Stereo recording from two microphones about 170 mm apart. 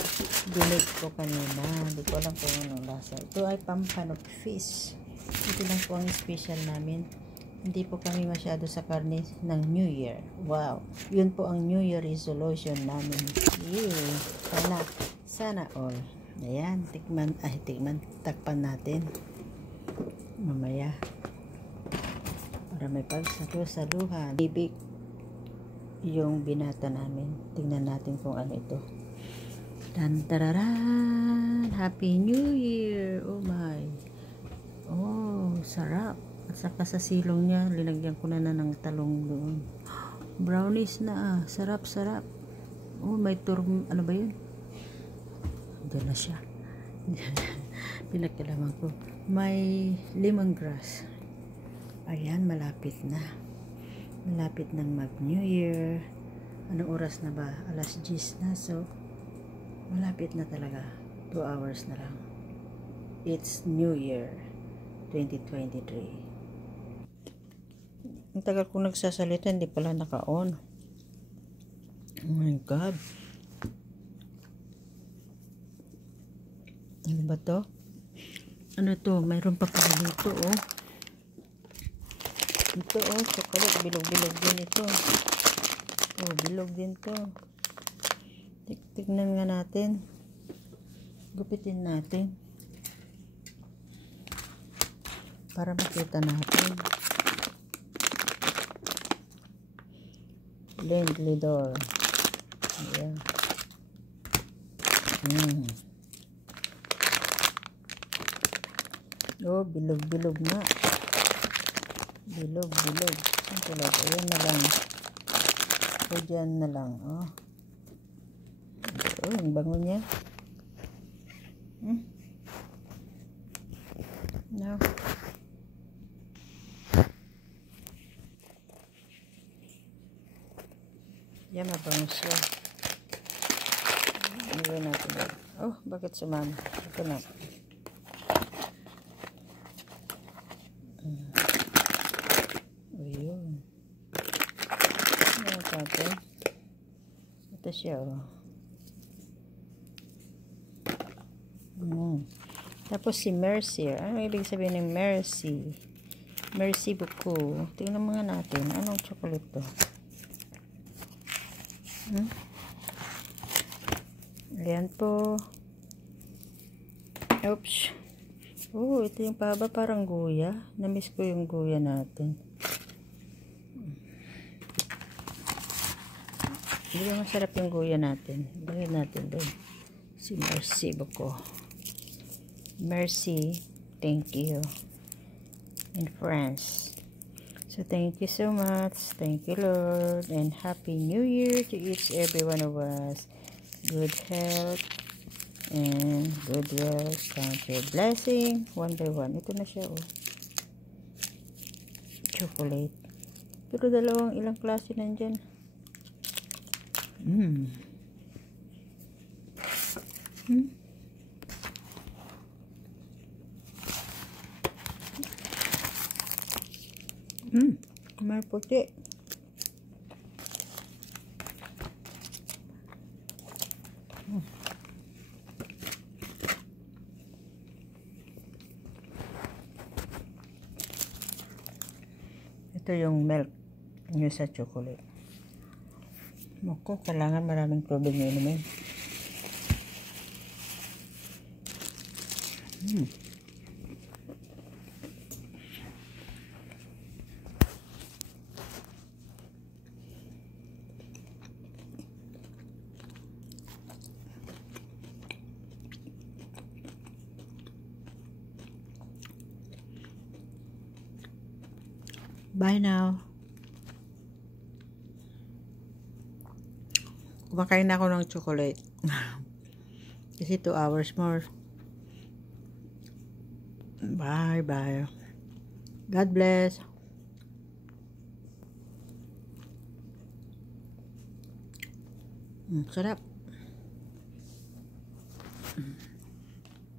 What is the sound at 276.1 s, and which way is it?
Speech, 5° left (ahead or behind).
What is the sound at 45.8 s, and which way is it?
Speech, 15° right (ahead or behind).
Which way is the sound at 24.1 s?
5° left (ahead or behind).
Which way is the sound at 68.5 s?
5° left (ahead or behind).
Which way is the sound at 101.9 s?
10° right (ahead or behind).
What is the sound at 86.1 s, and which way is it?
Crumpling, 10° right (ahead or behind).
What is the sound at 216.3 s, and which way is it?
Tearing, 20° right (ahead or behind).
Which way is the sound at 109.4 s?
20° left (ahead or behind).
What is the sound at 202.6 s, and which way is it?
Speech, 10° left (ahead or behind).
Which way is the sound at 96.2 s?
15° right (ahead or behind).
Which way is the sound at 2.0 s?
50° right (ahead or behind).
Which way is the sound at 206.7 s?
50° right (ahead or behind).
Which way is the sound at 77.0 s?
Centre (ahead or behind).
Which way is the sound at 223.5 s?
30° right (ahead or behind).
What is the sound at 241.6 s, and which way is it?
Crumpling, 35° right (ahead or behind).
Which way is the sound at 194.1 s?
Centre (ahead or behind).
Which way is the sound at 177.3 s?
10° left (ahead or behind).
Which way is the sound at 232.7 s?
Centre (ahead or behind).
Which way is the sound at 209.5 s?
45° right (ahead or behind).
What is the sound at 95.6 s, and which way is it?
Speech, 15° left (ahead or behind).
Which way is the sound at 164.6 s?
10° left (ahead or behind).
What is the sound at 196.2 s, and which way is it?
Speech, 30° right (ahead or behind).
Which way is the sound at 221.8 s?
30° right (ahead or behind).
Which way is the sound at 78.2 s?
Centre (ahead or behind).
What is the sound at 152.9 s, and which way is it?
Speech, centre (ahead or behind).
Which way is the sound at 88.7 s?
15° left (ahead or behind).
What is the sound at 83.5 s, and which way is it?
Speech, 20° right (ahead or behind).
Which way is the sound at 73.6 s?
15° right (ahead or behind).